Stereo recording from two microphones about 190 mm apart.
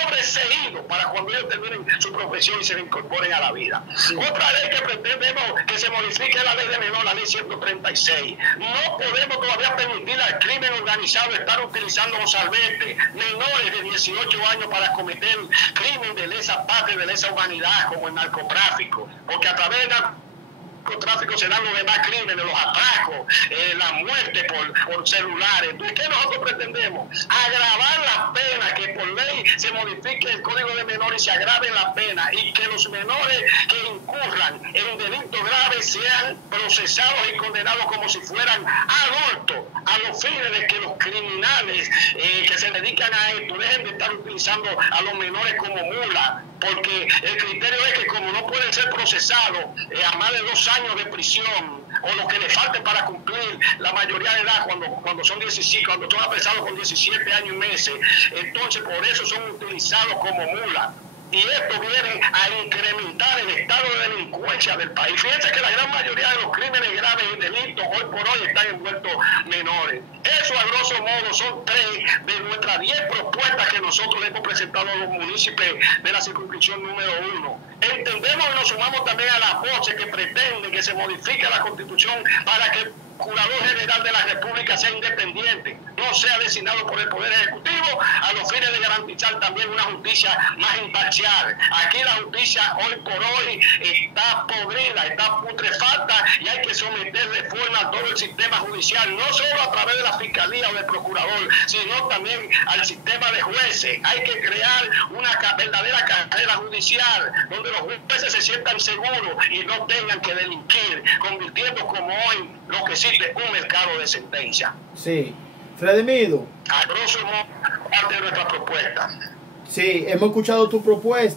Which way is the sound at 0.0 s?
55° right (ahead or behind).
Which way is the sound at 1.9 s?
55° right (ahead or behind).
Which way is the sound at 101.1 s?
55° right (ahead or behind).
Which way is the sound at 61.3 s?
55° right (ahead or behind).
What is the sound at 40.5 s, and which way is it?
Speech, 55° right (ahead or behind).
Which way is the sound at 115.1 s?
5° right (ahead or behind).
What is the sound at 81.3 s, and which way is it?
Speech, 55° right (ahead or behind).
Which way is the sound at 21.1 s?
55° right (ahead or behind).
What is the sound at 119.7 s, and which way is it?
A man's voice, 5° right (ahead or behind).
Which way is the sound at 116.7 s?
55° right (ahead or behind).